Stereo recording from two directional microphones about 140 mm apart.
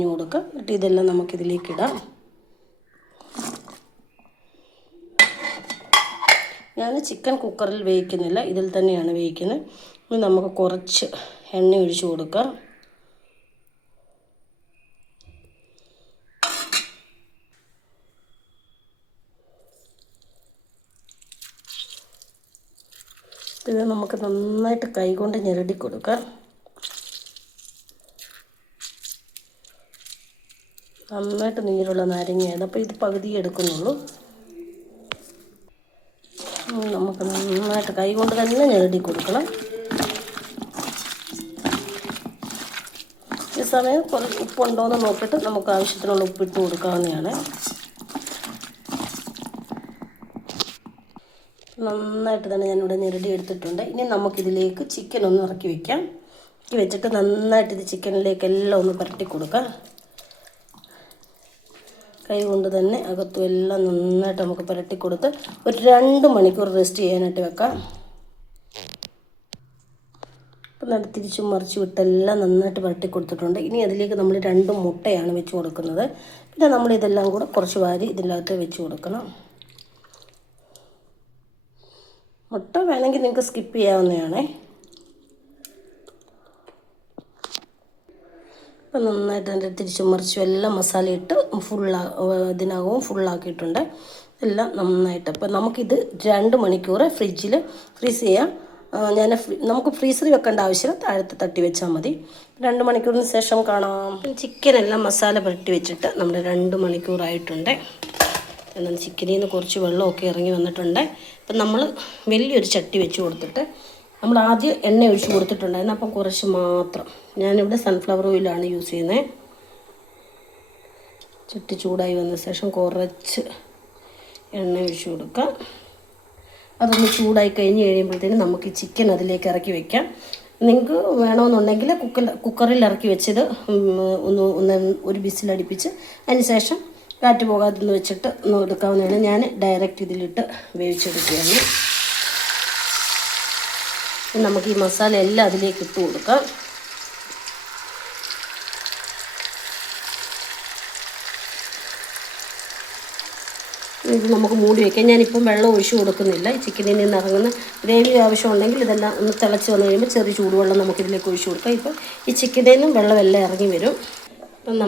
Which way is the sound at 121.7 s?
5° left (ahead or behind).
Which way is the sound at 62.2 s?
15° left (ahead or behind).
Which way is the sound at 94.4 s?
Centre (ahead or behind).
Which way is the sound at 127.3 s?
15° left (ahead or behind).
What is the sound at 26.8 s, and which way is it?
Crushing, 10° right (ahead or behind).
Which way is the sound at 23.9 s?
10° left (ahead or behind).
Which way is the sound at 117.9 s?
5° left (ahead or behind).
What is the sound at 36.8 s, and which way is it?
Speech, 10° left (ahead or behind).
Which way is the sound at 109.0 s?
10° left (ahead or behind).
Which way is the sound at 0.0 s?
10° left (ahead or behind).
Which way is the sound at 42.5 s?
10° left (ahead or behind).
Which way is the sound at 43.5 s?
5° left (ahead or behind).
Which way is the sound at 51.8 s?
20° left (ahead or behind).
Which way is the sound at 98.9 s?
5° left (ahead or behind).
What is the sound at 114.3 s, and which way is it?
A woman's voice, 25° left (ahead or behind).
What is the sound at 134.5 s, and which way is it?
A woman's voice, 25° left (ahead or behind).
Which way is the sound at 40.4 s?
10° right (ahead or behind).